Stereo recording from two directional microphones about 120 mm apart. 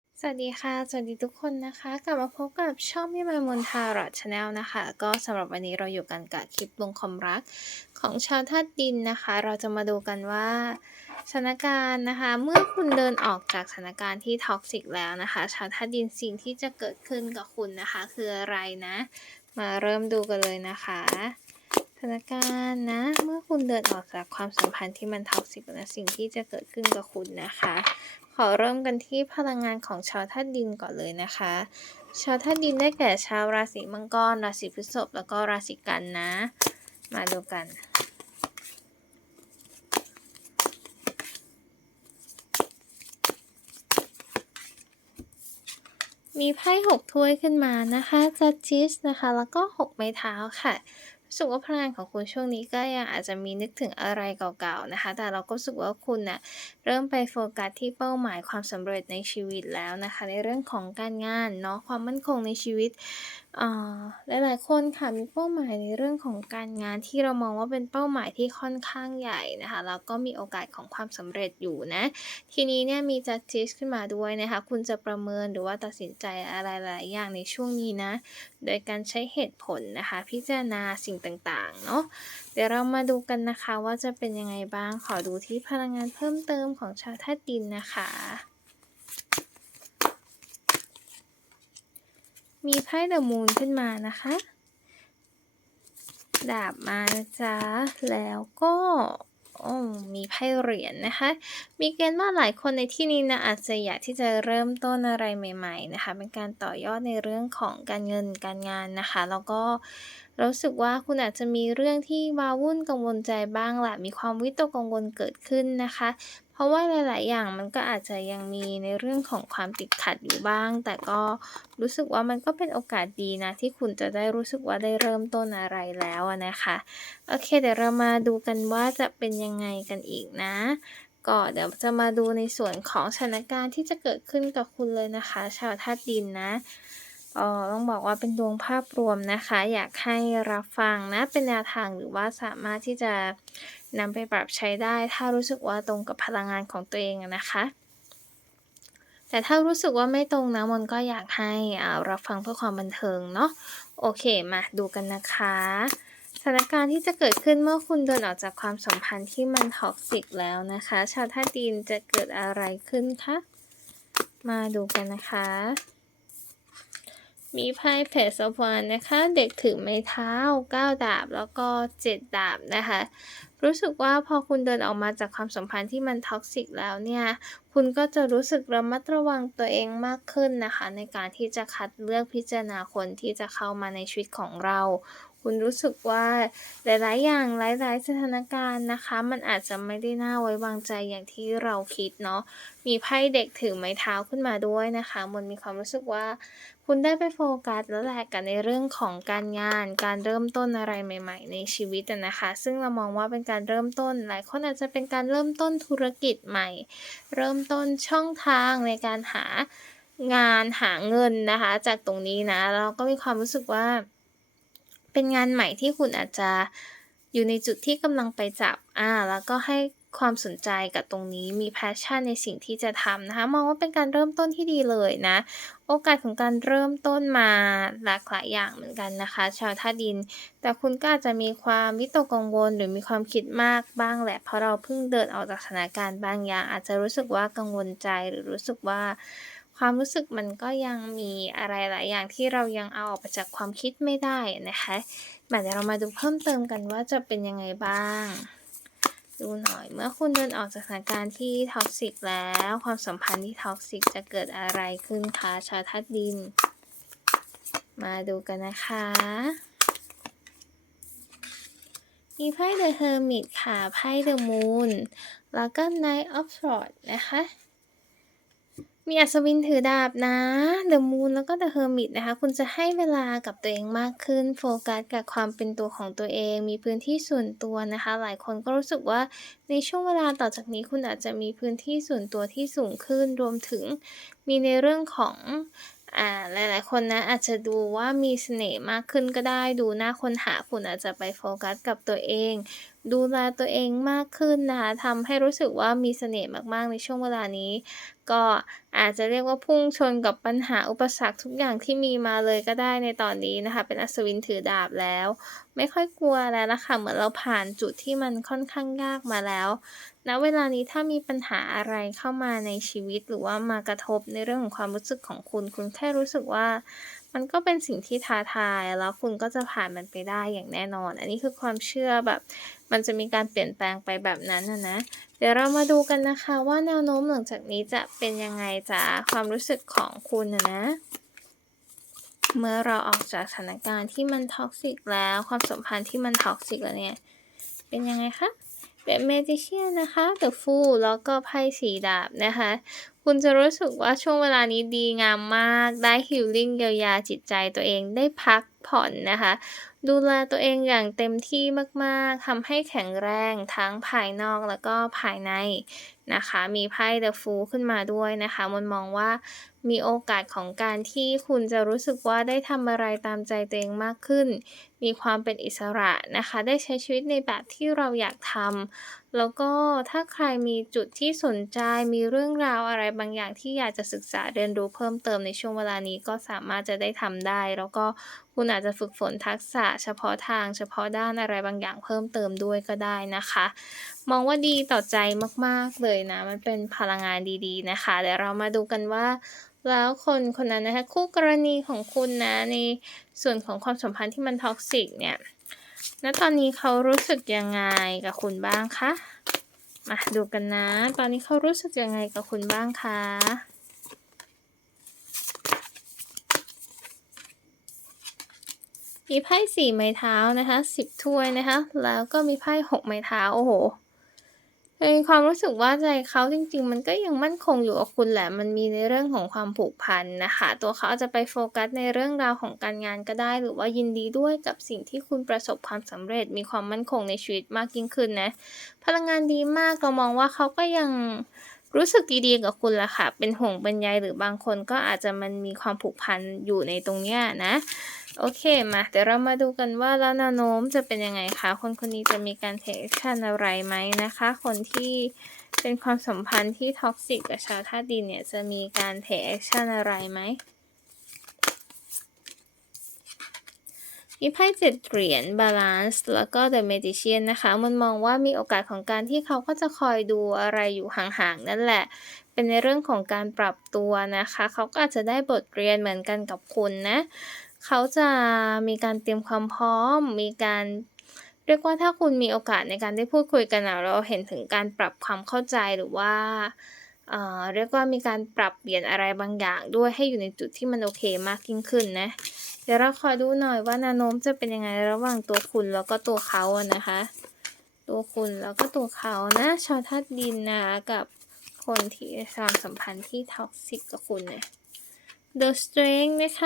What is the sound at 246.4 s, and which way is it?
A woman's voice, 30° right (ahead or behind).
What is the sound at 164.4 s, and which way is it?
A woman's voice, 5° left (ahead or behind).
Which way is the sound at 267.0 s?
40° right (ahead or behind).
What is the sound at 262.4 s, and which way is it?
Speech, 60° left (ahead or behind).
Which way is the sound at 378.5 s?
5° left (ahead or behind).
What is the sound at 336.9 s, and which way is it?
Speech, 50° left (ahead or behind).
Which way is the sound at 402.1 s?
15° left (ahead or behind).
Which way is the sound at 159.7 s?
30° left (ahead or behind).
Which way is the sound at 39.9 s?
20° left (ahead or behind).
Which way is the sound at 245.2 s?
20° left (ahead or behind).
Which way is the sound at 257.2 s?
25° left (ahead or behind).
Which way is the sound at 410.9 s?
30° left (ahead or behind).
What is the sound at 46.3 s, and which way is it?
Speech, 60° left (ahead or behind).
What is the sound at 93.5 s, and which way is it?
Speech, 15° left (ahead or behind).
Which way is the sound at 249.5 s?
10° left (ahead or behind).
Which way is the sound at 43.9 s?
10° left (ahead or behind).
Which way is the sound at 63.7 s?
20° left (ahead or behind).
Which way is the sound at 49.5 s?
10° left (ahead or behind).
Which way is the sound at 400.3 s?
20° left (ahead or behind).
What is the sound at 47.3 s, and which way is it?
Speech, 70° left (ahead or behind).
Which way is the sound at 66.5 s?
Centre (ahead or behind).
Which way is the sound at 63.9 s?
40° left (ahead or behind).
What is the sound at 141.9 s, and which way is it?
Speech, 5° right (ahead or behind).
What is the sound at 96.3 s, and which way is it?
Speech, 10° left (ahead or behind).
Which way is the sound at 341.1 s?
Centre (ahead or behind).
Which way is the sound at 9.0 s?
25° right (ahead or behind).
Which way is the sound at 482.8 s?
20° right (ahead or behind).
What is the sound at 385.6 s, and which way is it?
A woman's voice, 30° right (ahead or behind).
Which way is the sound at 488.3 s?
35° left (ahead or behind).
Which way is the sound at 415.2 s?
15° left (ahead or behind).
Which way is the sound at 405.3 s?
25° left (ahead or behind).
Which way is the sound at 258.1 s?
30° left (ahead or behind).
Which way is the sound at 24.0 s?
Centre (ahead or behind).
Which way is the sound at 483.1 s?
35° right (ahead or behind).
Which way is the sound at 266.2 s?
45° right (ahead or behind).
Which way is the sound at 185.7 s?
25° left (ahead or behind).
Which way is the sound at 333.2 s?
15° left (ahead or behind).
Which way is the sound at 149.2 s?
5° right (ahead or behind).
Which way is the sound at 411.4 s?
10° left (ahead or behind).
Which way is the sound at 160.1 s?
45° left (ahead or behind).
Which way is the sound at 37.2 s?
20° left (ahead or behind).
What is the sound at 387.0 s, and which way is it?
Speech, 20° right (ahead or behind).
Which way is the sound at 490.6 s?
55° left (ahead or behind).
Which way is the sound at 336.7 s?
30° left (ahead or behind).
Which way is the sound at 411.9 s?
25° right (ahead or behind).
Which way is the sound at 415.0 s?
40° left (ahead or behind).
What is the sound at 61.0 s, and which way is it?
Speech, centre (ahead or behind).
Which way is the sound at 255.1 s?
35° left (ahead or behind).